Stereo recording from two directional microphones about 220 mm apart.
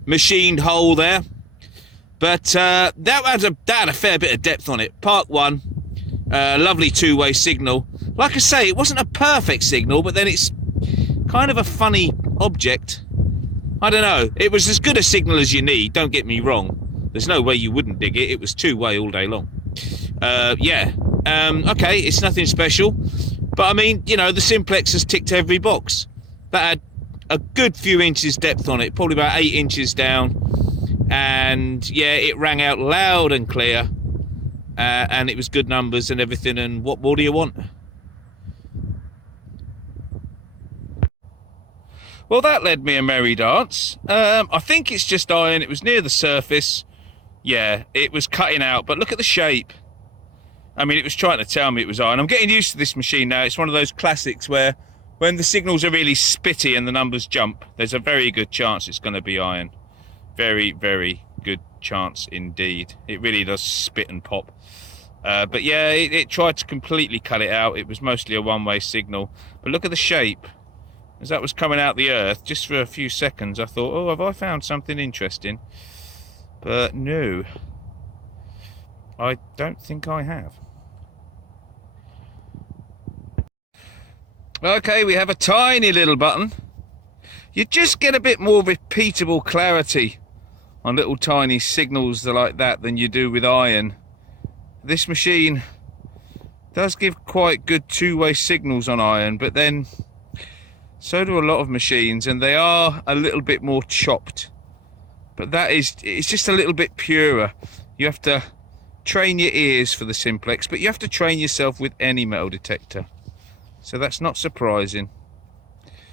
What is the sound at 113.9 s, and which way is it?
Speech, centre (ahead or behind).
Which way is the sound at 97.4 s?
10° right (ahead or behind).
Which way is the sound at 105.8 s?
5° right (ahead or behind).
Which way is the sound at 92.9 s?
10° right (ahead or behind).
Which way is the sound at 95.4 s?
10° right (ahead or behind).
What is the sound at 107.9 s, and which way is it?
Speech, 5° right (ahead or behind).